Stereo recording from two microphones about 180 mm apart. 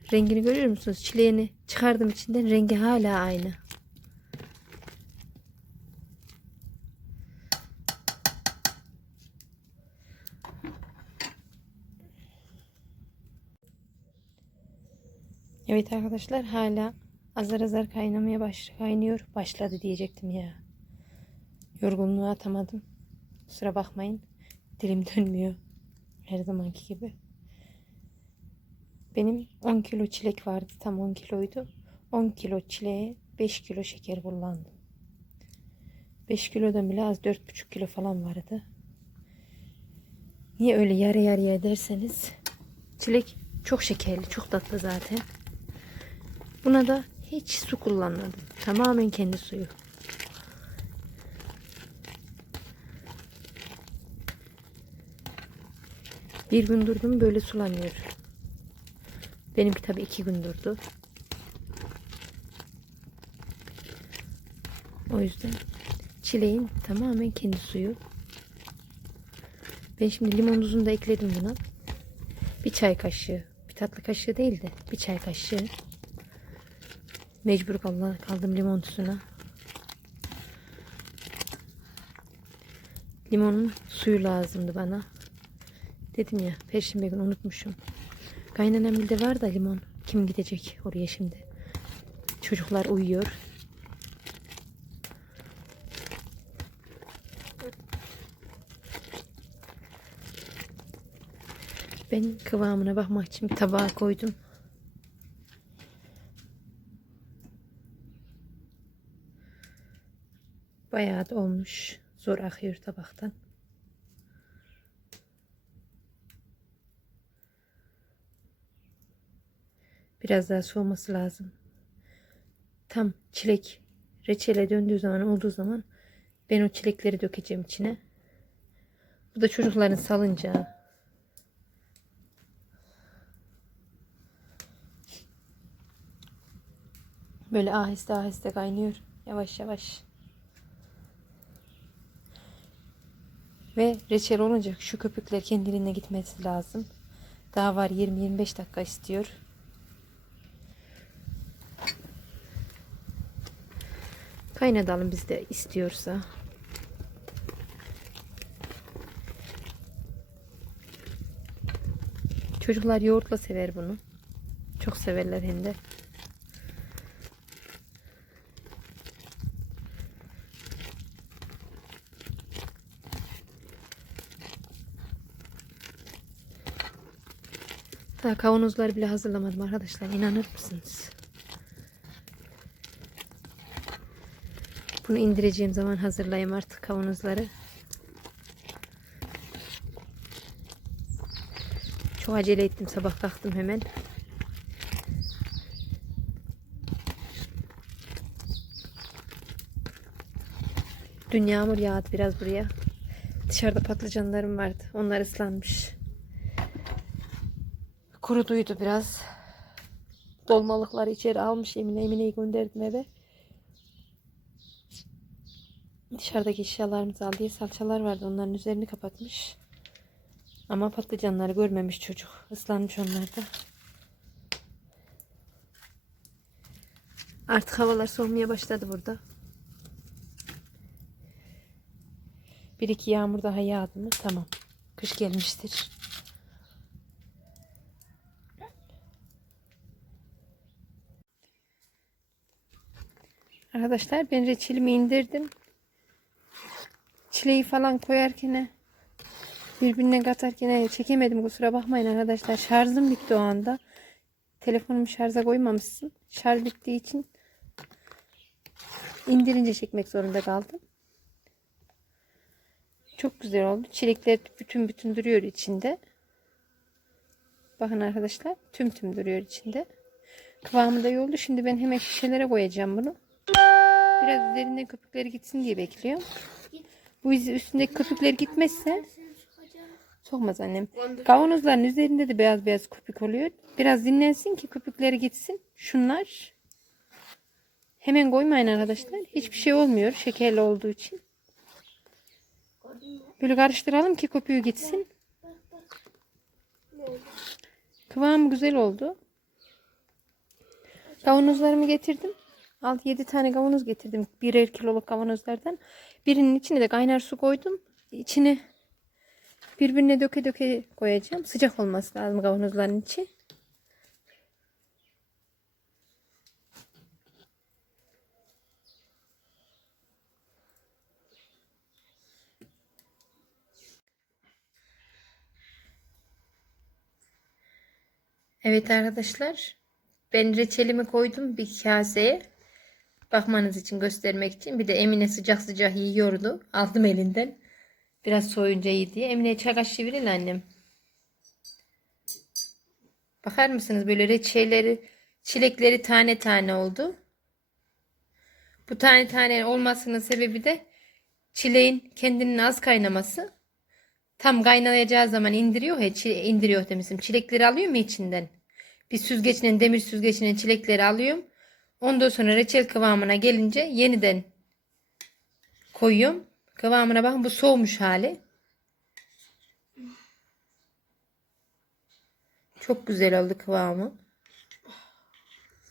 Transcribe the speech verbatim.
Rengini görüyor musunuz? Çileğini çıkardım içinden. Rengi hala aynı. Evet arkadaşlar, hala azar azar kaynamaya baş, kaynıyor. Başladı diyecektim ya. Yorgunluğu atamadım. Kusura bakmayın. Dilim dönmüyor. Her zamanki gibi. Benim on kilo çilek vardı. Tam on kiloydu. on kilo çileğe beş kilo şeker kullandım. beş kilodan bile az, dört buçuk kilo falan vardı. Niye öyle yarı yarıya derseniz, çilek çok şekerli, çok tatlı zaten. Buna da hiç su kullanmadım. Tamamen kendi suyu. Bir gün durdum böyle sulanıyor. Benimki tabii iki gün durdu. O yüzden çileğin tamamen kendi suyu. Ben şimdi limon tuzunu da ekledim buna. Bir çay kaşığı. Bir tatlı kaşığı değil de bir çay kaşığı. Mecbur kaldım limon tuzuna. Limonun suyu lazımdı bana. Dedim ya, perşembe günü unutmuşum. Kaynanamilde var da limon. Kim gidecek oraya şimdi? Çocuklar uyuyor. Ben kıvamına bakmak için bir tabağa koydum. Bayağı da olmuş. Zor akıyor tabaktan. Biraz daha soğuması lazım. Tam çilek reçele döndüğü zaman, olduğu zaman ben o çilekleri dökeceğim içine. Bu da çocukların salıncağı. Böyle aheste aheste kaynıyor. Yavaş yavaş. Ve reçel olacak. Şu köpükler kendiliğine gitmesi lazım. Daha var, yirmi yirmi beş dakika istiyor. Kaynatalım biz de istiyorsa. Çocuklar yoğurtla sever bunu. Çok severler hem de. Daha kavanozları bile hazırlamadım arkadaşlar. İnanır mısınız? Bunu indireceğim zaman hazırlayayım artık kavanozları. Çok acele ettim, sabah kalktım hemen. Dün yağmur yağdı biraz buraya. Dışarıda patlıcanlarım vardı. Onlar ıslanmış. Kuruduydu biraz. Dolmalıkları içeri almış Emine. Emine'yi gönderdim eve. Dışarıdaki eşyalarımızı al diye salçalar vardı. Onların üzerini kapatmış. Ama patlıcanları görmemiş çocuk. Islanmış onlar da. Artık havalar soğumaya başladı burada. Bir iki yağmur daha yağdı mı? Tamam. Kış gelmiştir. Arkadaşlar ben reçelimi indirdim. Çileği falan koyarken birbirine katarken çekemedim, kusura bakmayın arkadaşlar. Şarjım bitti o anda. Telefonumu şarja koymamışsın. Şarj bittiği için indirince çekmek zorunda kaldım. Çok güzel oldu. Çilekler bütün bütün duruyor içinde. Bakın arkadaşlar, tüm tüm duruyor içinde. Kıvamı da iyi oldu. Şimdi ben hemen şişelere koyacağım bunu. Biraz üzerinden köpükleri gitsin diye bekliyorum. Bu üstündeki köpükler gitmezse sokmaz annem. Kavanozların üzerinde de beyaz beyaz köpük oluyor. Biraz dinlensin ki köpükleri gitsin. Şunlar. Hemen koymayın arkadaşlar. Hiçbir şey olmuyor şekerli olduğu için. Böyle karıştıralım ki köpüğü gitsin. Kıvamı güzel oldu. Kavanozlarımı getirdim. altı yedi tane kavanoz getirdim. Birer kiloluk kavanozlardan. Birinin içine de kaynar su koydum. İçini birbirine döke döke koyacağım. Sıcak olması lazım kavanozların içi. Evet arkadaşlar. Ben reçelimi koydum bir kaseye. Bakmanız için, göstermek için. Bir de Emine sıcak sıcak yiyordu. Aldım elinden. Biraz soğuyunca iyi diye. Emine'ye çay kaşığı verin annem. Bakar mısınız böyle reçelleri, çilekleri tane tane oldu. Bu tane tane olmasının sebebi de çileğin kendinin az kaynaması. Tam kaynayacağı zaman indiriyor ya, indiriyor demişim. Çilekleri alıyorum ya içinden. Bir süzgeçle, demir süzgeçle çilekleri alıyorum. Ondan sonra reçel kıvamına gelince yeniden koyuyorum. Kıvamına bakın, bu soğumuş hali. Çok güzel oldu kıvamı.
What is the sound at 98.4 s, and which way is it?
Crumpling, 5° left (ahead or behind).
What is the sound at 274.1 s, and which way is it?
Speech, 5° right (ahead or behind).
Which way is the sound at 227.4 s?
15° right (ahead or behind).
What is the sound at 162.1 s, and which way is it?
Speech, centre (ahead or behind).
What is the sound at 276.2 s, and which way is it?
Speech, 20° right (ahead or behind).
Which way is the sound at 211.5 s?
5° right (ahead or behind).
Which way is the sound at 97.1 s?
5° left (ahead or behind).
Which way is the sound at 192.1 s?
5° right (ahead or behind).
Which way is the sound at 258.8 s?
15° right (ahead or behind).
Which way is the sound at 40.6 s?
Centre (ahead or behind).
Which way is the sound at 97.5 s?
10° right (ahead or behind).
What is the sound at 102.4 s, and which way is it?
Speech, centre (ahead or behind).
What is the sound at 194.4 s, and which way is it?
Biting, 5° right (ahead or behind).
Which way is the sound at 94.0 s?
10° left (ahead or behind).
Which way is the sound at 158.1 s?
15° right (ahead or behind).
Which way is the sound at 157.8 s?
Centre (ahead or behind).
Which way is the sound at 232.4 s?
5° right (ahead or behind).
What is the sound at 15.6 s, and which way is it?
A woman's voice, centre (ahead or behind).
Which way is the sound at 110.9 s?
5° right (ahead or behind).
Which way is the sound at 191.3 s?
Centre (ahead or behind).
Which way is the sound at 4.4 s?
Centre (ahead or behind).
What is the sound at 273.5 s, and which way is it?
Music, 85° right.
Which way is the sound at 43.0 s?
15° left (ahead or behind).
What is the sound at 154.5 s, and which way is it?
Speech, 5° right (ahead or behind).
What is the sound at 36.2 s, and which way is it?
A woman's voice, 5° right (ahead or behind).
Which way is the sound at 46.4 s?
Centre (ahead or behind).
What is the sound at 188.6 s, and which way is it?
Biting, 5° right (ahead or behind).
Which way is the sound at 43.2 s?
Centre (ahead or behind).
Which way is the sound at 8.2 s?
10° right (ahead or behind).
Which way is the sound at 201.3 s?
Centre (ahead or behind).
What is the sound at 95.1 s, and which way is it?
Crumpling, centre (ahead or behind).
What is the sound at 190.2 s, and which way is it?
Crunch, 5° left (ahead or behind).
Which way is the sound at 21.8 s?
Centre (ahead or behind).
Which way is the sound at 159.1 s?
Centre (ahead or behind).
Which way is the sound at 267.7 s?
Centre (ahead or behind).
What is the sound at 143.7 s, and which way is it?
Speech, centre (ahead or behind).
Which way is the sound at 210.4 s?
10° right (ahead or behind).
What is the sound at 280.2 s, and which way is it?
Speech, 20° right (ahead or behind).